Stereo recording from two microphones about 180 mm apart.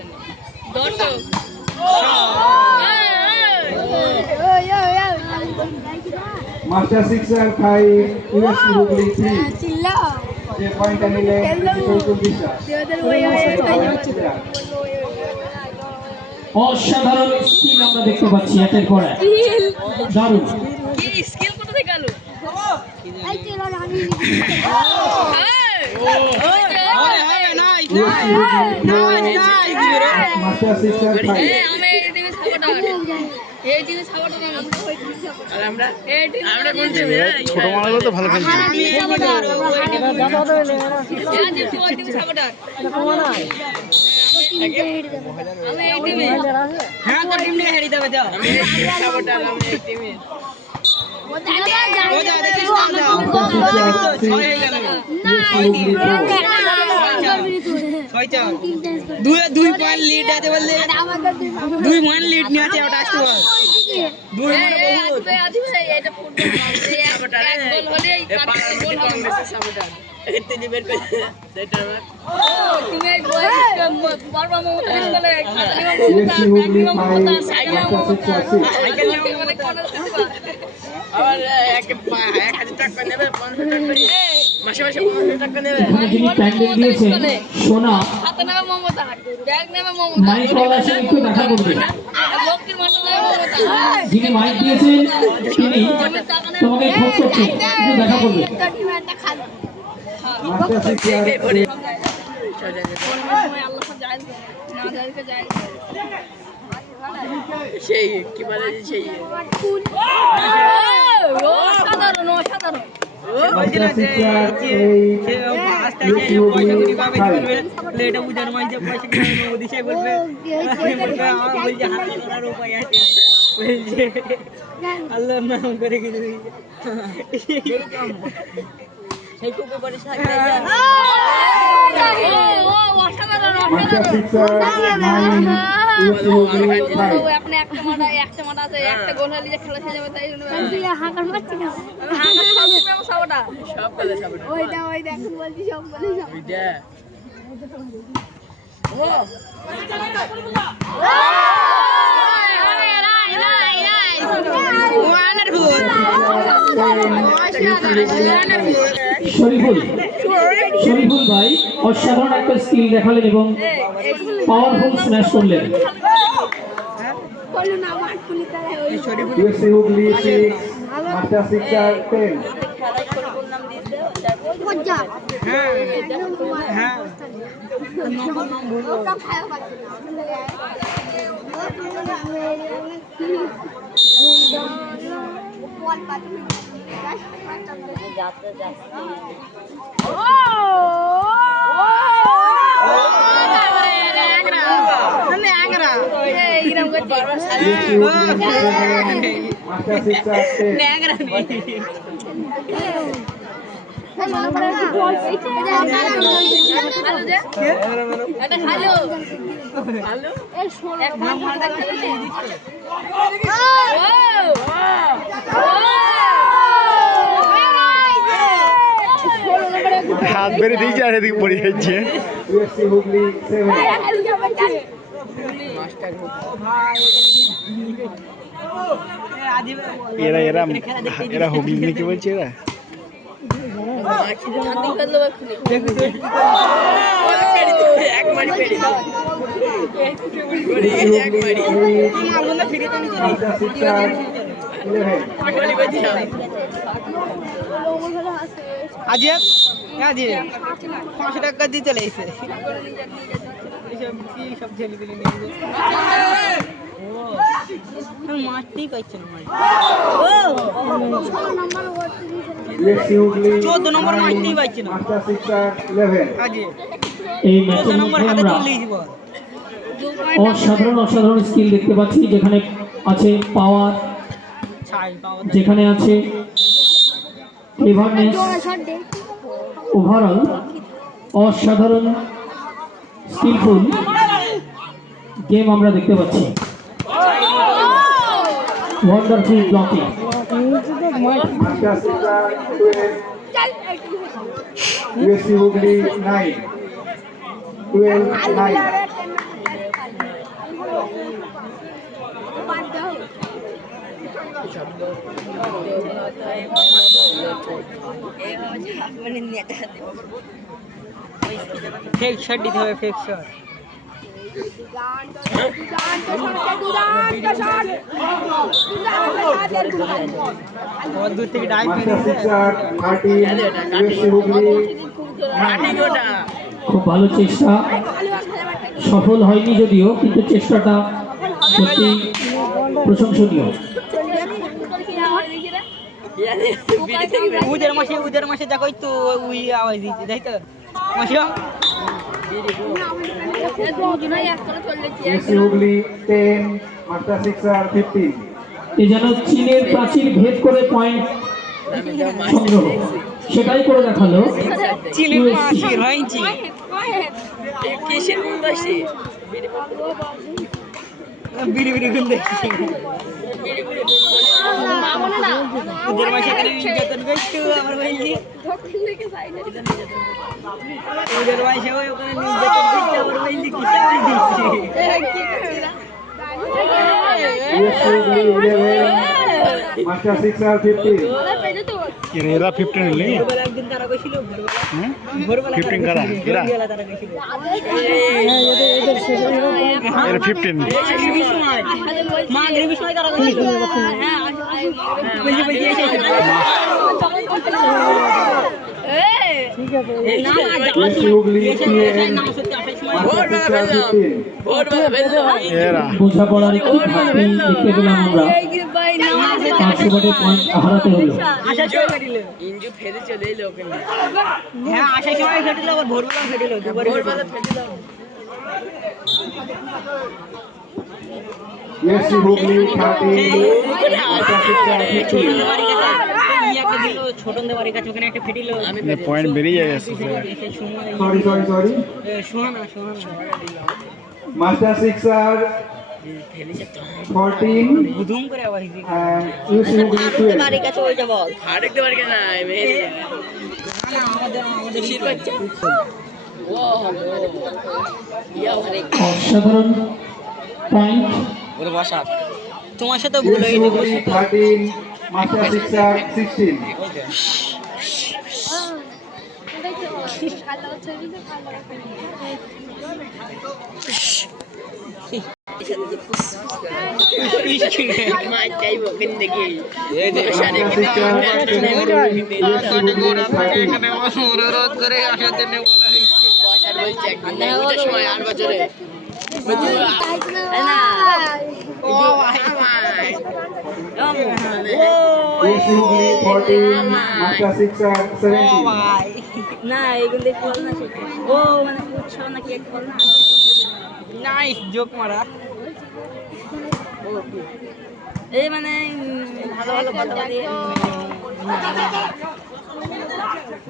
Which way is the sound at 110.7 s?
90° right.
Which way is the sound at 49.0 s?
90° right.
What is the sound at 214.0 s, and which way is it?
Chop, 90° right.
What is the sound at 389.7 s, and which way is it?
A man's voice, 90° right.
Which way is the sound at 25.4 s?
90° right.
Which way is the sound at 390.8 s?
90° right.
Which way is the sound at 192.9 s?
90° right.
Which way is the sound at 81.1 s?
85° right.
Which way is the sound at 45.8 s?
90° right.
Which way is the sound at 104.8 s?
90° right.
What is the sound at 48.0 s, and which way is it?
A man's voice, 90° right.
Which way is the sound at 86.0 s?
70° right (ahead or behind).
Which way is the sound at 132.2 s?
90° right.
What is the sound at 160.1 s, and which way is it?
Chatter, 90° right.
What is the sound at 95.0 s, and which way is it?
Speech, 90° right.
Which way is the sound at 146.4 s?
90° right.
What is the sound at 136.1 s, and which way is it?
Speech, 90° right.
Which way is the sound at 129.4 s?
90° right.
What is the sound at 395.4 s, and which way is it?
A man's voice, 90° right.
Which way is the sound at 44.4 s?
90° right.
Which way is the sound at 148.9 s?
90° right.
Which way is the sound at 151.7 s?
90° right.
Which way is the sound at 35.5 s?
90° right.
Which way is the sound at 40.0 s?
35° left (ahead or behind).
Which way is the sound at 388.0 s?
90° right.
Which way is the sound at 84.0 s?
80° right.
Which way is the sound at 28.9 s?
90° right.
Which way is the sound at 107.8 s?
90° right.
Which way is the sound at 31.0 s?
90° right.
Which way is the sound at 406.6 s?
90° right.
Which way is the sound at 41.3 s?
90° right.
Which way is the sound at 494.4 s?
90° right.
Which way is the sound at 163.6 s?
90° right.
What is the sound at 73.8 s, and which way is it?
Speech, 80° right.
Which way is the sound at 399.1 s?
90° right.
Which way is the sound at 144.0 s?
90° right.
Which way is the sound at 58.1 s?
90° right.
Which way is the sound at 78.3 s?
90° right.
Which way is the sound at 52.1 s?
90° right.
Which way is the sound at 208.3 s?
90° right.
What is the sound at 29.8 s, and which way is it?
Speech, 90° right.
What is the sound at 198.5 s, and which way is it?
A man's voice, 90° right.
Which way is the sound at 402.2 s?
90° right.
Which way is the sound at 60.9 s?
20° right (ahead or behind).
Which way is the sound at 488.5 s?
90° right.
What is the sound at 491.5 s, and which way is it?
A man's voice, 90° right.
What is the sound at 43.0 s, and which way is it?
Speech, 25° left (ahead or behind).